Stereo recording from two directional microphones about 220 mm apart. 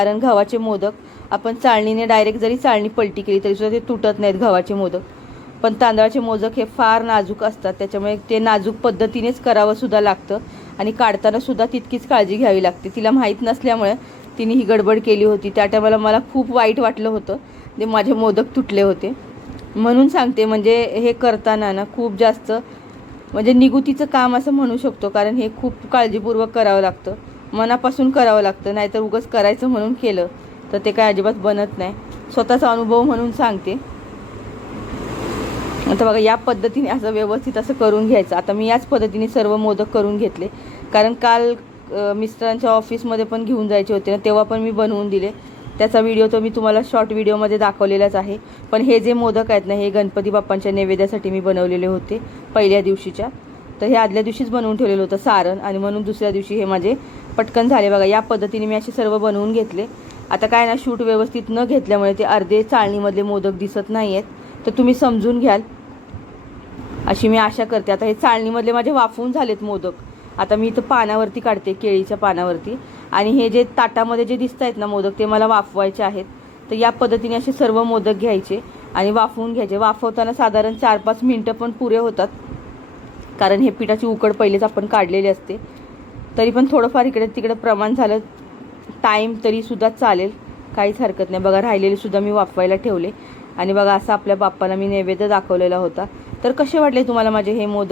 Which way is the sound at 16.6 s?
Centre (ahead or behind).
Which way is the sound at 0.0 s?
Centre (ahead or behind).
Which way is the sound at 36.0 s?
5° left (ahead or behind).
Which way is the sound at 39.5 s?
25° left (ahead or behind).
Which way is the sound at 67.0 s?
5° left (ahead or behind).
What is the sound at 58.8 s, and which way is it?
Speech, 5° left (ahead or behind).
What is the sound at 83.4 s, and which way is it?
A woman's voice, 5° left (ahead or behind).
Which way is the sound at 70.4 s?
5° left (ahead or behind).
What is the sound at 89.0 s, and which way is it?
Speech, 5° left (ahead or behind).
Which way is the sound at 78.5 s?
5° left (ahead or behind).